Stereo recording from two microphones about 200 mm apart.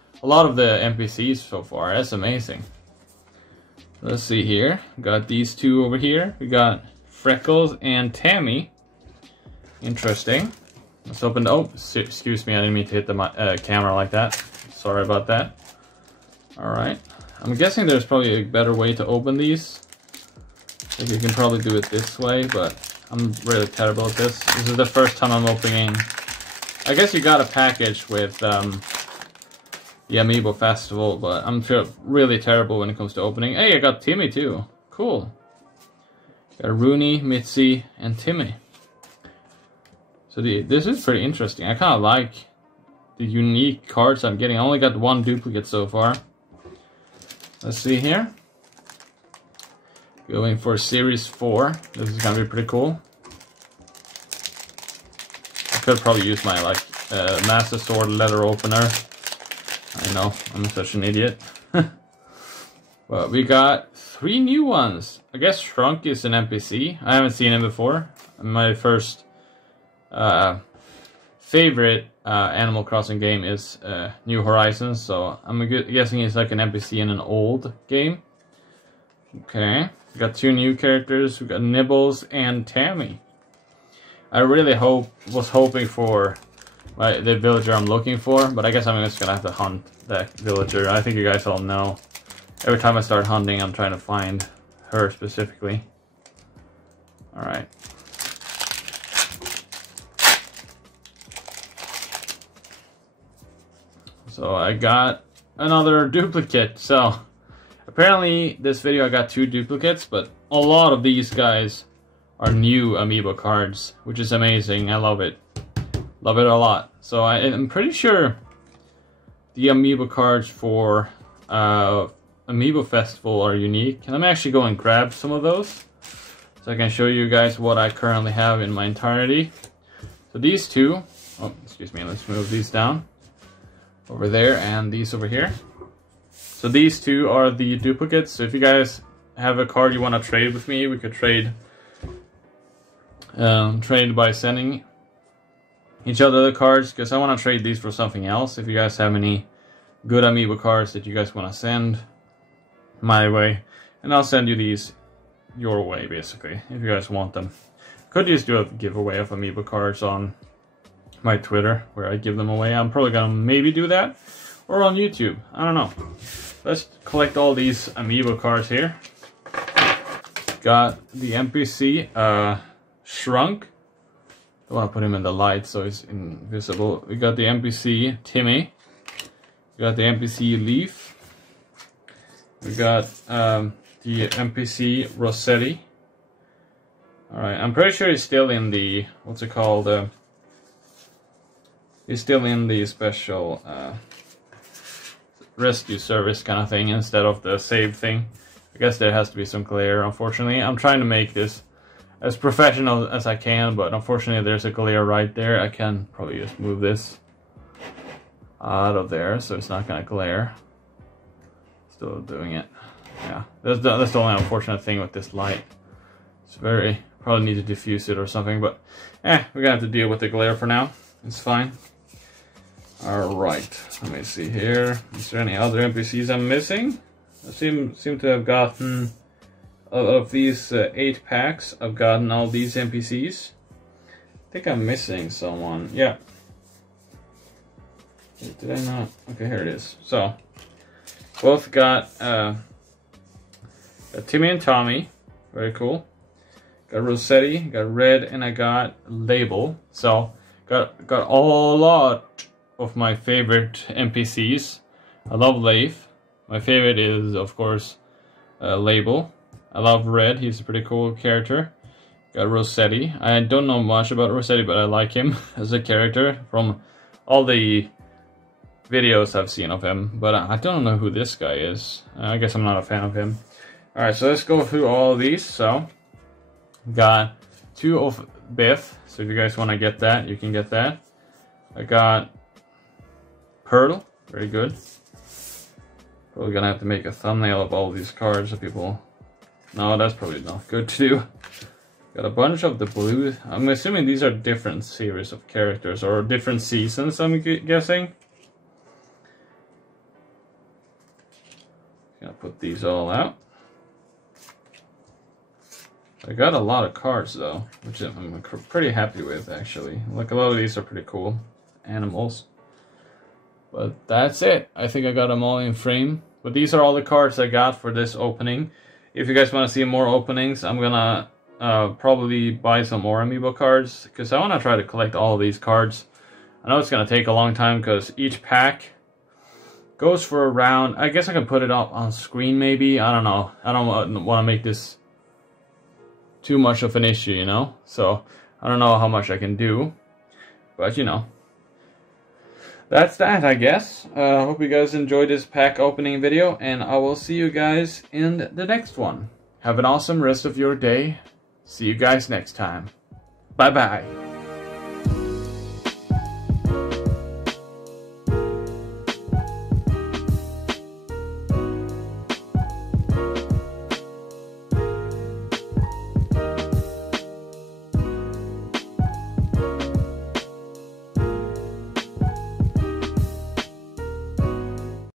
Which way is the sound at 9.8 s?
20° left (ahead or behind).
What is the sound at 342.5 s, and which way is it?
Speech, 15° left (ahead or behind).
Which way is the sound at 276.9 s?
20° left (ahead or behind).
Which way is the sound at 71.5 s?
20° left (ahead or behind).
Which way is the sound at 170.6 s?
15° left (ahead or behind).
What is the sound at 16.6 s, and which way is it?
Speech, 15° left (ahead or behind).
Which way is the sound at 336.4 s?
20° left (ahead or behind).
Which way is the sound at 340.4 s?
10° left (ahead or behind).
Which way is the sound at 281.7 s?
15° left (ahead or behind).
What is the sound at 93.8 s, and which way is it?
Speech, 15° left (ahead or behind).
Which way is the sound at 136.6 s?
10° left (ahead or behind).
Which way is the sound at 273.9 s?
5° left (ahead or behind).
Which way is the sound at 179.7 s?
25° left (ahead or behind).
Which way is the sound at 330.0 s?
10° left (ahead or behind).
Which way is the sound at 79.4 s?
25° left (ahead or behind).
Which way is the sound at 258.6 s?
30° left (ahead or behind).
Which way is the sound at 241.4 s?
10° left (ahead or behind).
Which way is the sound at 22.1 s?
20° left (ahead or behind).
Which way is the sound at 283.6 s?
15° left (ahead or behind).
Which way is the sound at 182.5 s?
10° left (ahead or behind).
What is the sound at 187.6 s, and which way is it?
Speech, 10° left (ahead or behind).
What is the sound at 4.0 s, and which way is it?
Speech, 25° left (ahead or behind).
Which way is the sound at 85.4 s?
10° left (ahead or behind).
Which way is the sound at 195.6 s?
20° left (ahead or behind).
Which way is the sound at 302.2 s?
15° left (ahead or behind).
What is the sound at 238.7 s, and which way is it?
Speech, 10° left (ahead or behind).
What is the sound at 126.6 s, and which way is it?
Speech, 15° left (ahead or behind).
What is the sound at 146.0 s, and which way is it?
Speech, 20° left (ahead or behind).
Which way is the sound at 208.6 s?
10° left (ahead or behind).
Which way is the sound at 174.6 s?
20° left (ahead or behind).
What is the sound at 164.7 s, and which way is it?
Speech, 25° left (ahead or behind).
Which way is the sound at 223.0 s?
15° left (ahead or behind).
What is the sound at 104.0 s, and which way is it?
Speech, 15° left (ahead or behind).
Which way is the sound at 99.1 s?
15° right (ahead or behind).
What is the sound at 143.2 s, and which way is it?
Speech, 25° left (ahead or behind).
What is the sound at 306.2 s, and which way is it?
Speech, 15° left (ahead or behind).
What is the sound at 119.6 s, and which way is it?
Speech, 20° left (ahead or behind).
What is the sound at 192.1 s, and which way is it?
Speech, 15° left (ahead or behind).